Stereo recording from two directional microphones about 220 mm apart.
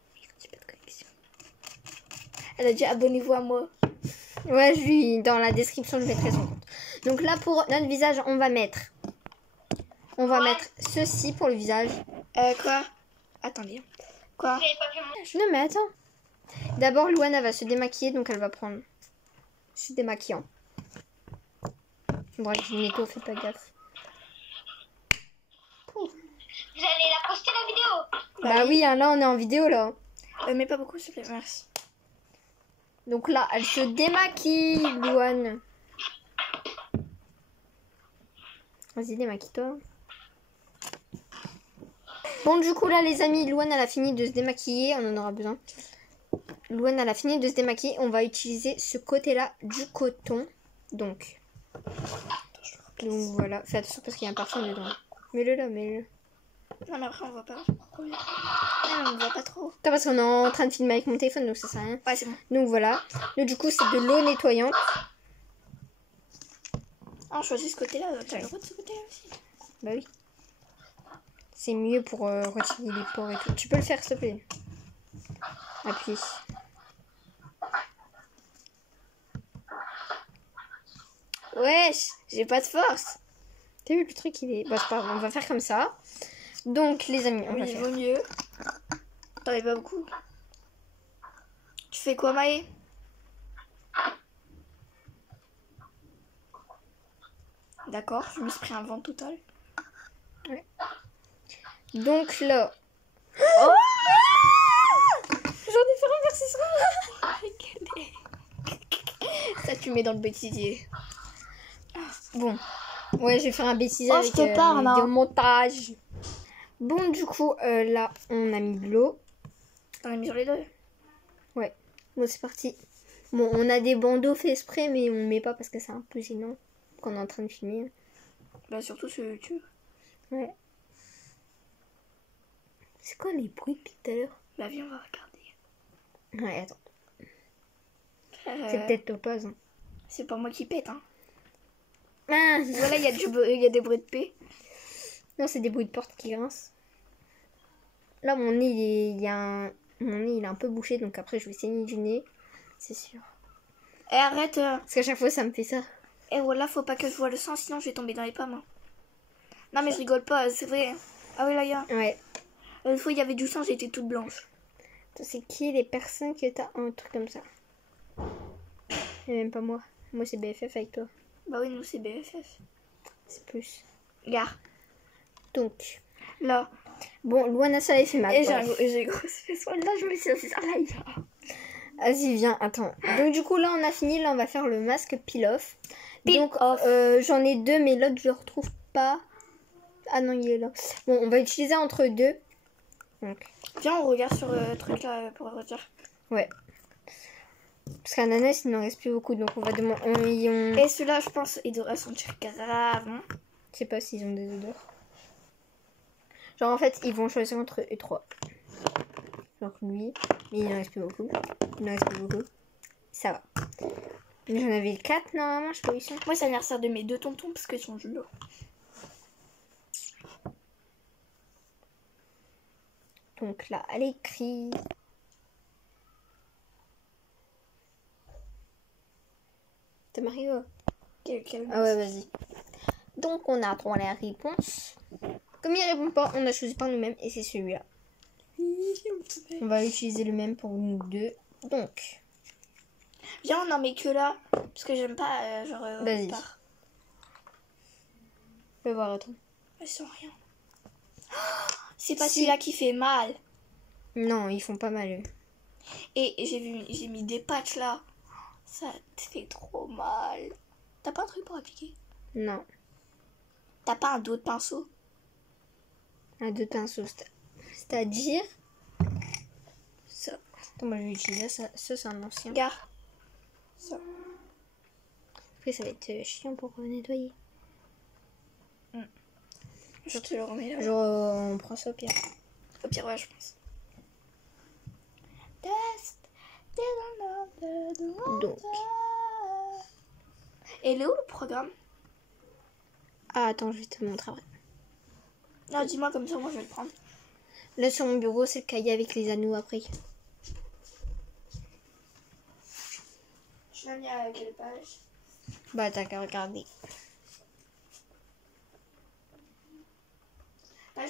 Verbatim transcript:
J'ai pas de connexion. Elle a dit abonnez-vous à moi. Ouais, je lui, dans la description, je mettrai son compte. Donc là, pour notre visage, on va mettre... On va ouais. mettre ceci pour le visage. Euh, quoi? Attendez. Quoi? Non, mais attends. D'abord, Louane, elle va se démaquiller, donc elle va prendre... C'est démaquillant. Bon, Nico, fais pas gaffe. Vous allez la poster, la vidéo? Bah, bah oui, hein, là, on est en vidéo, là. Euh, mais pas beaucoup, s'il te plaît, merci. Donc là, elle se démaquille, Louane. Vas-y, démaquille-toi. Bon, du coup, là, les amis, Louane, elle a fini de se démaquiller. On en aura besoin. Louane, elle a fini de se démaquiller. On va utiliser ce côté-là du coton. Donc, donc voilà. Fais attention parce qu'il y a un parfum dedans. Mets-le là, mets-le. Non, mais après, on voit pas. Non, on voit pas trop. Non, parce qu'on est en train de filmer avec mon téléphone, donc ça sert à rien. Ouais, c'est bon. Donc voilà. Donc, du coup, c'est de l'eau nettoyante. Ah, on choisit ce côté-là. T'as le droit de ce côté-là aussi. Bah oui. C'est mieux pour euh, retirer les pores et tout. Tu peux le faire, s'il te plaît. Appuie. Wesh, j'ai pas de force. T'as vu le truc, il est... Bon, c'est pas grave, on va faire comme ça. Donc, les amis, on oui, va faire... vaut mieux. T'en avais pas beaucoup. Tu fais quoi, Maë? D'accord, je me suis pris un vent total. Ouais. Donc là... Oh, j'en ai fait renverser ça. Ça, tu mets dans le bêtisier. Bon. Ouais, je vais faire un bêtisier oh, avec euh, parle, hein. montage. Bon, du coup, euh, là, on a mis de l'eau. On a mis sur les deux. Ouais. Bon, c'est parti. Bon, on a des bandeaux fait exprès, mais on met pas parce que c'est un peu gênant qu'on est en train de filmer. Bah, surtout sur YouTube. Ouais. C'est quoi les bruits depuis tout à l'heure? Bah, viens, on va regarder. Ouais, attends. Euh... C'est peut-être Topaz. Hein. C'est pas moi qui pète, hein. Ah. Voilà, il y, y a des bruits de paix. Non, c'est des bruits de porte qui grincent. Là, mon nez, il, est, il, y a un... mon nez, il est un peu bouché, donc après, je vais saigner du nez. C'est sûr. Et arrête. Euh... Parce qu'à chaque fois, ça me fait ça. Et voilà, faut pas que je vois le sang, sinon je vais tomber dans les pommes. Non, mais je rigole pas, c'est vrai. Ah oui, là, il y a. Ouais. Une fois, il y avait du sang, j'étais toute blanche. C'est qui les personnes que t'as un truc comme ça? Et même pas moi. Moi c'est B F F avec toi. Bah oui, nous c'est B F F. C'est plus. Regarde. Donc. Là. Bon, Luana ça il fait mal. Et j'ai grosse fesse. Là je me suis ça là. Vas-y viens, attends. Donc du coup là on a fini. Là on va faire le masque peel-off. Peel Donc euh, j'en ai deux mais l'autre je le retrouve pas. Ah non il est là. Bon on va utiliser entre deux. Donc. Viens on regarde sur le truc là pour redire. Ouais. Parce qu'ananas il n'en reste plus beaucoup donc on va demander. On... Et ceux-là je pense ils devraient sentir grave. Hein. Je sais pas s'ils ont des odeurs. Genre en fait ils vont choisir entre eux trois. Genre lui, mais il n'en reste plus beaucoup. Il n'en reste plus beaucoup. Ça va. J'en avais quatre normalement, je sais pas où ils sont. Moi c'est l'anniversaire de mes deux tontons parce qu'ils sont jumeaux. Donc là, elle écrit. T'es marié ouais. Quel, ah ouais, vas-y. Donc on a trois la réponse. Comme il répond pas, on a choisi par nous-mêmes et c'est celui-là. On va utiliser le même pour nous deux. Donc. Viens, on en met que là. Parce que j'aime pas, euh, genre. Euh, Vas-y. Fais voir, attends. Ils sont rien. Oh, c'est pas si. celui-là qui fait mal. Non, ils font pas mal eux. Et j'ai vu, j'ai mis des patchs là. Ça te fait trop mal. T'as pas un truc pour appliquer? Non. T'as pas un dos de pinceau? Un dos de pinceau, c'est-à-dire ça. Attends, moi je vais utiliser ça. Ça, c'est un ancien. Regarde. Ça. Après, ça va être chiant pour nettoyer. Mm. Je te le remets là. Genre, on prend ça au pire. Au pire, ouais, je pense. Donc. Et il est où le programme? Ah, attends, je vais te montrer après. Non, dis-moi comme ça, moi je vais le prendre. Là sur mon bureau, c'est le cahier avec les anneaux après. Je viens à quelle page? Bah, t'as qu'à regarder. Page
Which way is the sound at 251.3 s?
5° left (ahead or behind).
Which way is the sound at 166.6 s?
35° left (ahead or behind).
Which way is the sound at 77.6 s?
5° left (ahead or behind).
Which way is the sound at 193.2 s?
Centre (ahead or behind).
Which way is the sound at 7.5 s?
10° left (ahead or behind).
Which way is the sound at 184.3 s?
40° left (ahead or behind).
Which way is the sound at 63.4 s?
30° left (ahead or behind).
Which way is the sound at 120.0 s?
5° left (ahead or behind).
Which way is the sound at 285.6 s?
5° left (ahead or behind).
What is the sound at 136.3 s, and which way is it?
Speech, 35° left (ahead or behind).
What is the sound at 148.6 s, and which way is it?
Speech, 5° left (ahead or behind).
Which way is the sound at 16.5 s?
5° left (ahead or behind).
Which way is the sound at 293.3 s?
5° left (ahead or behind).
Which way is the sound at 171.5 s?
5° left (ahead or behind).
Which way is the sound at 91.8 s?
5° left (ahead or behind).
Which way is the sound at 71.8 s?
5° left (ahead or behind).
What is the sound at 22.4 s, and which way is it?
Speech, 5° left (ahead or behind).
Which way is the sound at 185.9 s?
5° left (ahead or behind).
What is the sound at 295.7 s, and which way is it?
Speech, 5° left (ahead or behind).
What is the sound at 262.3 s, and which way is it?
Speech, 35° left (ahead or behind).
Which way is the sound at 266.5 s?
5° left (ahead or behind).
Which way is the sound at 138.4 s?
5° left (ahead or behind).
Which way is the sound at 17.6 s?
5° left (ahead or behind).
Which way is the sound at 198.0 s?
Centre (ahead or behind).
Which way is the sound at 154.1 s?
5° left (ahead or behind).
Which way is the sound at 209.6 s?
Centre (ahead or behind).